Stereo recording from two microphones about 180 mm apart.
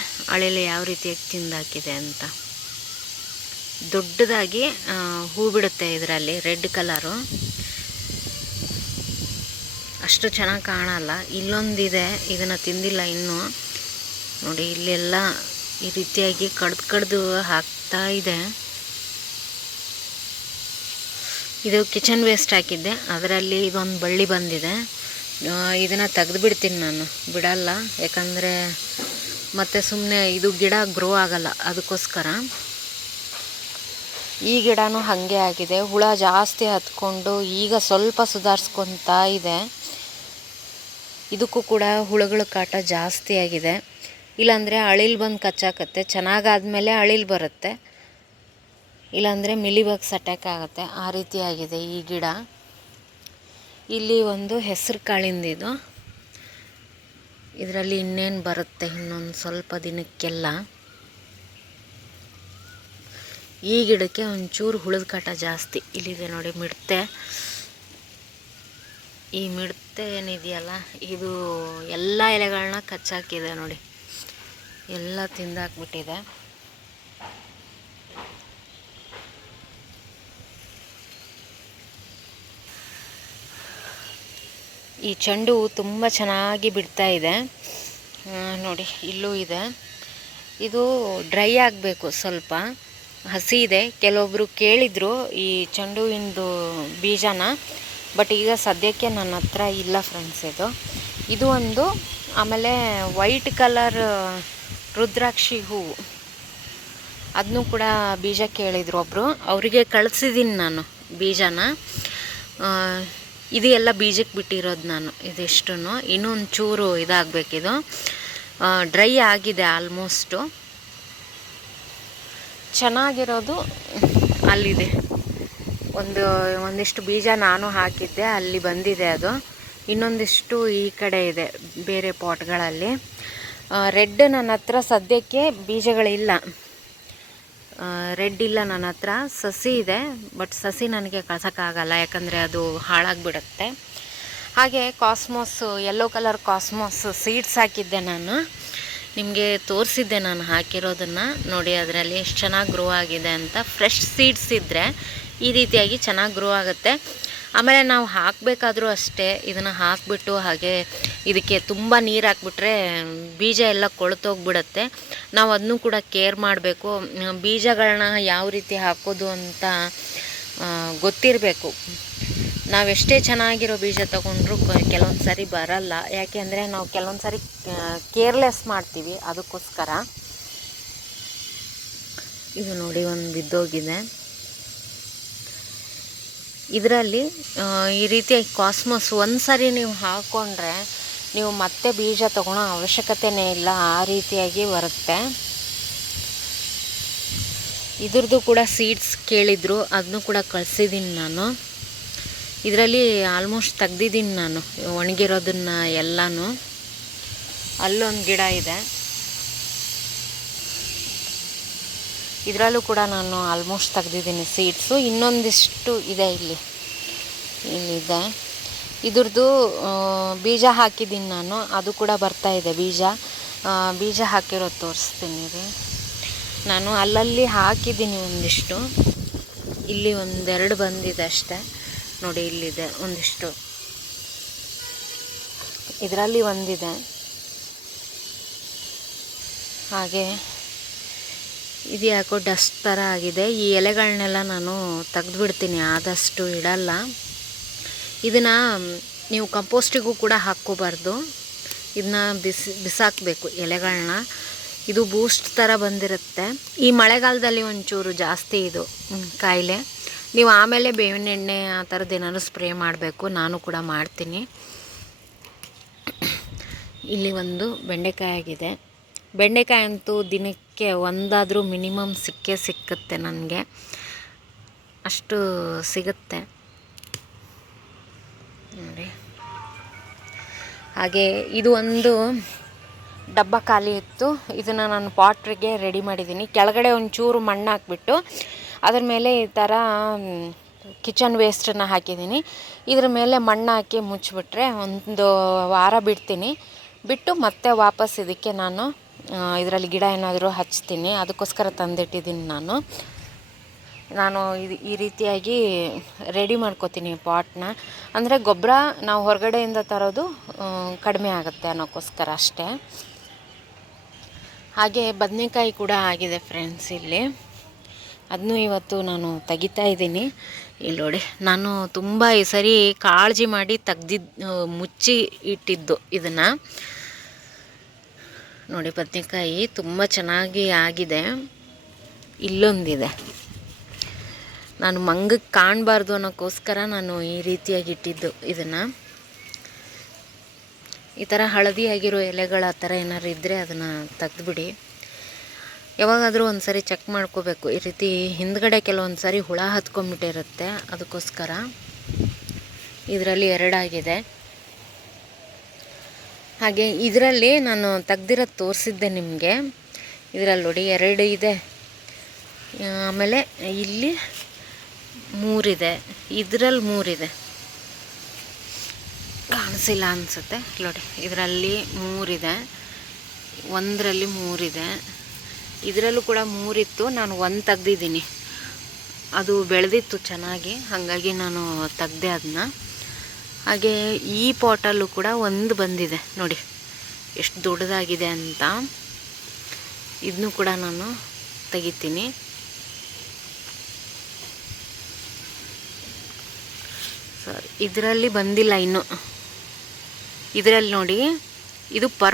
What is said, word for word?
ಅಳೆಲೆ ಯಾವ ರೀತಿಯಾಗಿ ತಿಂದಾಕಿದೆ ಅಂತ. ದೊಡ್ಡದಾಗಿ ಹೂ ಬಿಡುತ್ತೆ ಇದರಲ್ಲಿ, ರೆಡ್ ಕಲರು. ಅಷ್ಟು ಚೆನ್ನಾಗಿ ಕಾಣಲ್ಲ. ಇಲ್ಲೊಂದಿದೆ, ಇದನ್ನು ತಿಂದಿಲ್ಲ ಇನ್ನೂ. ನೋಡಿ ಇಲ್ಲೆಲ್ಲ ಈ ರೀತಿಯಾಗಿ ಕಡ್ದು ಕಡ್ದು ಹಾಕ್ತಾ ಇದೆ. ಇದು ಕಿಚನ್ ವೇಸ್ಟ್ ಹಾಕಿದ್ದೆ, ಅದರಲ್ಲಿ ಇದೊಂದು ಬಳ್ಳಿ ಬಂದಿದೆ. ಇದನ್ನು ತೆಗೆದು ಬಿಡ್ತೀನಿ ನಾನು, ಬಿಡಲ್ಲ. ಯಾಕಂದರೆ ಮತ್ತು ಸುಮ್ಮನೆ ಇದು ಗಿಡ ಗ್ರೋ ಆಗಲ್ಲ, ಅದಕ್ಕೋಸ್ಕರ. ಈ ಗಿಡನೂ ಹಾಗೆ ಆಗಿದೆ, ಹುಳ ಜಾಸ್ತಿ ಹತ್ಕೊಂಡು ಈಗ ಸ್ವಲ್ಪ ಸುಧಾರಿಸ್ಕೊತಾ ಇದೆ. ಇದಕ್ಕೂ ಕೂಡ ಹುಳುಗಳ ಕಾಟ ಜಾಸ್ತಿ ಆಗಿದೆ. ಇಲ್ಲಾಂದರೆ ಅಳಿಲ್ ಬಂದು ಕಚ್ಚಾಕತ್ತೆ. ಚೆನ್ನಾಗಾದ್ಮೇಲೆ ಅಳಿಲ್ ಬರುತ್ತೆ, ಇಲ್ಲಾಂದರೆ ಮಿಲಿಬಗ್ಸ್ ಅಟ್ಯಾಕ್ ಆಗುತ್ತೆ. ಆ ರೀತಿಯಾಗಿದೆ ಈ ಗಿಡ. ಇಲ್ಲಿ ಒಂದು ಹೆಸರು ಕಾಳಿಂದಿದು, ಇದರಲ್ಲಿ ಇನ್ನೇನು ಬರುತ್ತೆ ಇನ್ನೊಂದು ಸ್ವಲ್ಪ ದಿನಕ್ಕೆಲ್ಲ. ಈ ಗಿಡಕ್ಕೆ ಒಂಚೂರು ಹುಳದ ಕಾಟ ಜಾಸ್ತಿ. ಇಲ್ಲಿದೆ ನೋಡಿ ಮಿಡ್ತೆ. ಈ ಮಿಡ್ತೆ ಏನಿದೆಯಲ್ಲ, ಇದು ಎಲ್ಲ ಎಲೆಗಳನ್ನ ಕಚ್ಚಾಕಿದೆ ನೋಡಿ, ಎಲ್ಲ ತಿಂದಾಕ್ಬಿಟ್ಟಿದೆ. ಈ ಚೆಂಡು ಹೂ ತುಂಬ ಚೆನ್ನಾಗಿ ಬಿಡ್ತಾ ಇದೆ ನೋಡಿ, ಇಲ್ಲೂ ಇದೆ. ಇದು ಡ್ರೈ ಆಗಬೇಕು, ಸ್ವಲ್ಪ ಹಸಿ ಇದೆ. ಕೆಲವೊಬ್ಬರು ಕೇಳಿದರು ಈ ಚೆಂಡು ಹೂವಿಂದು ಬೀಜನ, ಬಟ್ ಈಗ ಸದ್ಯಕ್ಕೆ ನನ್ನ ಹತ್ರ ಇಲ್ಲ ಫ್ರೆಂಡ್ಸ್. ಇದು ಇದು ಒಂದು. ಆಮೇಲೆ ವೈಟ್ ಕಲರ್ ರುದ್ರಾಕ್ಷಿ ಹೂವು, ಅದನ್ನೂ ಕೂಡ ಬೀಜ ಕೇಳಿದರು ಒಬ್ಬರು, ಅವರಿಗೆ ಕಳಿಸಿದ್ದೀನಿ ನಾನು ಬೀಜನ. ಇದು ಎಲ್ಲ ಬೀಜಕ್ಕೆ ಬಿಟ್ಟಿರೋದು ನಾನು, ಇದಿಷ್ಟು. ಇನ್ನೊಂದು ಚೂರು ಇದಾಗಬೇಕಿದು, ಡ್ರೈ ಆಗಿದೆ ಆಲ್ಮೋಸ್ಟು. ಚೆನ್ನಾಗಿರೋದು ಅಲ್ಲಿದೆ. ಒಂದು ಒಂದಿಷ್ಟು ಬೀಜ ನಾನು ಹಾಕಿದ್ದೆ, ಅಲ್ಲಿ ಬಂದಿದೆ ಅದು. ಇನ್ನೊಂದಿಷ್ಟು ಈ ಕಡೆ ಇದೆ ಬೇರೆ ಪಾಟ್ಗಳಲ್ಲಿ. ರೆಡ್ ನನ್ನ ಹತ್ರ ಸದ್ಯಕ್ಕೆ ಬೀಜಗಳಿಲ್ಲ, ರೆಡ್ ಇಲ್ಲ ನನ್ನ ಹತ್ರ. ಸಸಿ ಇದೆ, ಬಟ್ ಸಸಿ ನನಗೆ ಕಳ್ಸೋಕ್ಕಾಗಲ್ಲ, ಯಾಕಂದರೆ ಅದು ಹಾಳಾಗಿಬಿಡುತ್ತೆ. ಹಾಗೆ cosmos, yellow colour cosmos seeds ಹಾಕಿದ್ದೆ ನಾನು, ನಿಮಗೆ ತೋರಿಸಿದ್ದೆ ನಾನು ಹಾಕಿರೋದನ್ನು ನೋಡಿ. ಅದರಲ್ಲಿ ಎಷ್ಟು ಚೆನ್ನಾಗಿ ಗ್ರೋ ಆಗಿದೆ ಅಂತ. ಫ್ರೆಶ್ ಸೀಡ್ಸ್ ಇದ್ದರೆ ಈ ರೀತಿಯಾಗಿ ಚೆನ್ನಾಗಿ ಗ್ರೋ ಆಗುತ್ತೆ. ಆಮೇಲೆ ನಾವು ಹಾಕಬೇಕಾದ್ರೂ ಅಷ್ಟೇ, ಇದನ್ನು ಹಾಕಿಬಿಟ್ಟು ಹಾಗೆ ಇದಕ್ಕೆ ತುಂಬ ನೀರು ಹಾಕ್ಬಿಟ್ರೆ ಬೀಜ ಎಲ್ಲ ಕೊಳ್ತೋಗ್ಬಿಡುತ್ತೆ. ನಾವು ಅದನ್ನೂ ಕೂಡ ಕೇರ್ ಮಾಡಬೇಕು. ಬೀಜಗಳನ್ನ ಯಾವ ರೀತಿ ಹಾಕೋದು ಅಂತ ಗೊತ್ತಿರಬೇಕು. ನಾವೆಷ್ಟೇ ಚೆನ್ನಾಗಿರೋ ಬೀಜ ತೊಗೊಂಡ್ರೂ ಕೆಲವೊಂದು ಸಾರಿ ಬರಲ್ಲ, ಯಾಕೆಂದರೆ ನಾವು ಕೆಲವೊಂದು ಸಾರಿ ಕೇರ್ಲೆಸ್ ಮಾಡ್ತೀವಿ, ಅದಕ್ಕೋಸ್ಕರ. ಇದು ನೋಡಿ ಒಂದು ಬಿದ್ದೋಗಿದೆ. ಇದರಲ್ಲಿ ಈ ರೀತಿಯಾಗಿ ಕಾಸ್ಮೋಸ್ ಒಂದು ಸಾರಿ ನೀವು ಹಾಕ್ಕೊಂಡ್ರೆ ನೀವು ಮತ್ತೆ ಬೀಜ ತೊಗೊಳ್ಳೋ ಅವಶ್ಯಕತೆಯೇ ಇಲ್ಲ, ಆ ರೀತಿಯಾಗಿ ಬರುತ್ತೆ. ಇದ್ರದ್ದು ಕೂಡ ಸೀಡ್ಸ್ ಕೇಳಿದರು, ಅದನ್ನು ಕೂಡ ಕಳಿಸಿದ್ದೀನಿ ನಾನು. ಇದರಲ್ಲಿ ಆಲ್ಮೋಸ್ಟ್ ತೆಗ್ದಿದ್ದೀನಿ ನಾನು ಒಣಗಿರೋದನ್ನು ಎಲ್ಲನೂ. ಅಲ್ಲೊಂದು ಗಿಡ ಇದೆ. ಇದರಲ್ಲೂ ಕೂಡ ನಾನು ಆಲ್ಮೋಸ್ಟ್ ತೆಗ್ದಿದ್ದೀನಿ ಸೀಡ್ಸು. ಇನ್ನೊಂದಿಷ್ಟು ಇದೆ ಇಲ್ಲಿ ಇಲ್ಲಿದೆ. ಇದ್ರದ್ದು ಬೀಜ ಹಾಕಿದ್ದೀನಿ ನಾನು, ಅದು ಕೂಡ ಬರ್ತಾಯಿದೆ ಬೀಜ. ಬೀಜ ಹಾಕಿರೋದು ತೋರಿಸ್ತೀನಿ ರೀ. ನಾನು ಅಲ್ಲಲ್ಲಿ ಹಾಕಿದ್ದೀನಿ ಒಂದಿಷ್ಟು. ಇಲ್ಲಿ ಒಂದೆರಡು ಬಂದಿದೆ ಅಷ್ಟೇ ನೋಡಿ. ಇಲ್ಲಿದೆ ಒಂದಿಷ್ಟು, ಇದರಲ್ಲಿ ಒಂದಿದೆ. ಹಾಗೆ ಇದು ಯಾಕೋ ಡಸ್ಟ್ ಥರ ಆಗಿದೆ. ಈ ಎಲೆಗಳನ್ನೆಲ್ಲ ನಾನು ತೆಗೆದುಬಿಡ್ತೀನಿ, ಆದಷ್ಟು ಇಡಲ್ಲ. ಇದನ್ನು ನೀವು ಕಂಪೋಸ್ಟಿಗೂ ಕೂಡ ಹಾಕ್ಕೋಬಾರ್ದು, ಇದನ್ನ ಬಿಸಿ ಬಿಸಾಕಬೇಕು ಎಲೆಗಳನ್ನ. ಇದು ಬೂಸ್ಟ್ ಥರ ಬಂದಿರುತ್ತೆ. ಈ ಮಳೆಗಾಲದಲ್ಲಿ ಒಂಚೂರು ಜಾಸ್ತಿ ಇದು ಕಾಯಿಲೆ. ನೀವು ಆಮೇಲೆ ಬೇವಿನ ಎಣ್ಣೆ ಆ ಥರದ್ದು ಏನಾದ್ರು ಸ್ಪ್ರೇ ಮಾಡಬೇಕು. ನಾನು ಕೂಡ ಮಾಡ್ತೀನಿ. ಇಲ್ಲಿ ಒಂದು ಬೆಂಡೆಕಾಯಿ ಆಗಿದೆ. ಬೆಂಡೆಕಾಯಿ ಅಂತೂ ದಿನಕ್ಕೆ ಒಂದಾದರೂ ಮಿನಿಮಮ್ ಸಿಕ್ಕೇ ಸಿಕ್ಕುತ್ತೆ ನನಗೆ, ಅಷ್ಟು ಸಿಗುತ್ತೆ ನೋಡಿ. ಹಾಗೆ ಇದು ಒಂದು ಡಬ್ಬ ಖಾಲಿ ಇತ್ತು, ಇದನ್ನು ನಾನು ಪಾಟ್ರಿಗೆ ರೆಡಿ ಮಾಡಿದ್ದೀನಿ. ಕೆಳಗಡೆ ಒಂಚೂರು ಮಣ್ಣು ಹಾಕ್ಬಿಟ್ಟು ಅದ್ರ ಮೇಲೆ ಈ ಥರ ಕಿಚನ್ ವೇಸ್ಟನ್ನು ಹಾಕಿದ್ದೀನಿ. ಇದ್ರ ಮೇಲೆ ಮಣ್ಣು ಹಾಕಿ ಮುಚ್ಚಿಬಿಟ್ರೆ ಒಂದು ವಾರ ಬಿಡ್ತೀನಿ. ಬಿಟ್ಟು ಮತ್ತೆ ವಾಪಸ್ ಇದಕ್ಕೆ ನಾನು ಇದರಲ್ಲಿ ಗಿಡ ಏನಾದರೂ ಹಚ್ತೀನಿ. ಅದಕ್ಕೋಸ್ಕರ ತಂದಿಟ್ಟಿದ್ದೀನಿ ನಾನು ನಾನು ಇದು ಈ ರೀತಿಯಾಗಿ ರೆಡಿ ಮಾಡ್ಕೋತೀನಿ ಪಾಟ್ನ. ಅಂದರೆ ಗೊಬ್ಬರ ನಾವು ಹೊರಗಡೆಯಿಂದ ತರೋದು ಕಡಿಮೆ ಆಗುತ್ತೆ ಅನ್ನೋಕ್ಕೋಸ್ಕರ ಅಷ್ಟೇ. ಹಾಗೆ ಬದನೆಕಾಯಿ ಕೂಡ ಆಗಿದೆ ಫ್ರೆಂಡ್ಸ್ ಇಲ್ಲಿ. ಅದನ್ನೂ ಇವತ್ತು ನಾನು ತೆಗಿತಾ ಇದ್ದೀನಿ. ಇಲ್ಲಿ ನೋಡಿ, ನಾನು ತುಂಬ ಈ ಸರಿ ಕಾಳಜಿ ಮಾಡಿ ತೆಗ್ದಿದ್ದು ಮುಚ್ಚಿ ಇಟ್ಟಿದ್ದು ಇದನ್ನು ನೋಡಿ. ಬದನೆಕಾಯಿ ತುಂಬ ಚೆನ್ನಾಗಿ ಆಗಿದೆ. ಇಲ್ಲೊಂದಿದೆ, ನಾನು ಮಂಗಕ್ಕೆ ಕಾಣಬಾರ್ದು ಅನ್ನೋಕ್ಕೋಸ್ಕರ ನಾನು ಈ ರೀತಿಯಾಗಿ ಇಟ್ಟಿದ್ದು ಇದನ್ನು. ಈ ಥರ ಹಳದಿಯಾಗಿರೋ ಎಲೆಗಳು ಆ ಥರ ಏನಾದ್ರು ಇದ್ದರೆ ಅದನ್ನು ತೆಗೆದುಬಿಡಿ. ಯಾವಾಗಾದರೂ ಒಂದು ಸಾರಿ ಚೆಕ್ ಮಾಡ್ಕೋಬೇಕು. ಈ ರೀತಿ ಹಿಂದ್ಗಡೆ ಕೆಲವೊಂದು ಸಾರಿ ಹುಳ ಹತ್ಕೊಂಡ್ಬಿಟ್ಟಿರುತ್ತೆ, ಅದಕ್ಕೋಸ್ಕರ. ಇದರಲ್ಲಿ ಎರಡಾಗಿದೆ. ಹಾಗೆ ಇದರಲ್ಲಿ ನಾನು ತೆಗ್ದಿರೋದು ತೋರಿಸಿದ್ದೆ ನಿಮಗೆ. ಇದರಲ್ಲಿ ನೋಡಿ ಎರಡು ಇದೆ, ಆಮೇಲೆ ಇಲ್ಲಿ ಮೂರಿದೆ, ಇದರಲ್ಲಿ ಮೂರಿದೆ. ಕಾಣಿಸಿಲ್ಲ ಅನಿಸುತ್ತೆ ನೋಡಿ. ಇದರಲ್ಲಿ ಮೂರಿದೆ, ಒಂದರಲ್ಲಿ ಮೂರಿದೆ, ಇದರಲ್ಲೂ ಕೂಡ ಮೂರಿತ್ತು. ನಾನು ಒಂದು ತೆಗ್ದಿದ್ದೀನಿ, ಅದು ಬೆಳೆದಿತ್ತು ಚೆನ್ನಾಗಿ, ಹಾಗಾಗಿ ನಾನು ತೆಗ್ದೆ ಅದನ್ನ. ಹಾಗೆ ಈ ಪಾಟಲ್ಲೂ ಕೂಡ ಒಂದು ಬಂದಿದೆ ನೋಡಿ, ಎಷ್ಟು ದೊಡ್ಡದಾಗಿದೆ ಅಂತ. ಇದನ್ನು ಕೂಡ ನಾನು ತೆಗಿತೀನಿ. ಸರಿ, ಇದರಲ್ಲಿ ಬಂದಿಲ್ಲ ಇನ್ನು. ಇದರಲ್ಲಿ ನೋಡಿ, ಇದು ಪರ್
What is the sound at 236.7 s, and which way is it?
Speech, 5° left (ahead or behind).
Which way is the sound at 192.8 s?
25° left (ahead or behind).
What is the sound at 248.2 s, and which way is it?
Speech, 25° left (ahead or behind).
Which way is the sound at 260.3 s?
20° left (ahead or behind).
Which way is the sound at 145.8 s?
10° left (ahead or behind).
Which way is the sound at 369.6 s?
20° left (ahead or behind).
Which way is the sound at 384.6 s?
15° right (ahead or behind).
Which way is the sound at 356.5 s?
15° left (ahead or behind).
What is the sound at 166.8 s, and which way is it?
Speech, 15° right (ahead or behind).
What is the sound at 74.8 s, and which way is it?
Speech, 20° right (ahead or behind).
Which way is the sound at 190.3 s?
5° left (ahead or behind).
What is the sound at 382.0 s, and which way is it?
Speech, centre (ahead or behind).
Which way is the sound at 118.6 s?
10° left (ahead or behind).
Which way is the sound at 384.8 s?
5° left (ahead or behind).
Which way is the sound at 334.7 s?
20° left (ahead or behind).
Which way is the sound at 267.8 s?
30° left (ahead or behind).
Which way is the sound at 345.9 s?
20° left (ahead or behind).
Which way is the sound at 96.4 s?
10° right (ahead or behind).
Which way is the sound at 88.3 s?
5° left (ahead or behind).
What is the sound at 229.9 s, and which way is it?
Speech, 30° left (ahead or behind).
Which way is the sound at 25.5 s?
20° right (ahead or behind).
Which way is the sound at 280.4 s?
15° left (ahead or behind).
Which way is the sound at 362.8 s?
20° left (ahead or behind).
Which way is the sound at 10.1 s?
10° right (ahead or behind).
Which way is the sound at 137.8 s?
10° left (ahead or behind).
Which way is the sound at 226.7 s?
10° left (ahead or behind).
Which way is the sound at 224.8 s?
15° right (ahead or behind).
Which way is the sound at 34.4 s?
15° right (ahead or behind).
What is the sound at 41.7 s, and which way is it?
Speech, 15° right (ahead or behind).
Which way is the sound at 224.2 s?
5° left (ahead or behind).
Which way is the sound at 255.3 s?
20° left (ahead or behind).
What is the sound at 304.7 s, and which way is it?
A woman's voice, 15° left (ahead or behind).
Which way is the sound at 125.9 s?
10° left (ahead or behind).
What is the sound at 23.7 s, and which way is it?
Speech, centre (ahead or behind).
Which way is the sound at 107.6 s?
10° left (ahead or behind).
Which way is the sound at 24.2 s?
10° right (ahead or behind).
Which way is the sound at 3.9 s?
Centre (ahead or behind).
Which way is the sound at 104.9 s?
10° left (ahead or behind).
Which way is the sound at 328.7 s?
5° left (ahead or behind).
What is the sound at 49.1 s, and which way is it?
Speech, 25° right (ahead or behind).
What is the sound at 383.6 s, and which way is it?
Speech, 20° left (ahead or behind).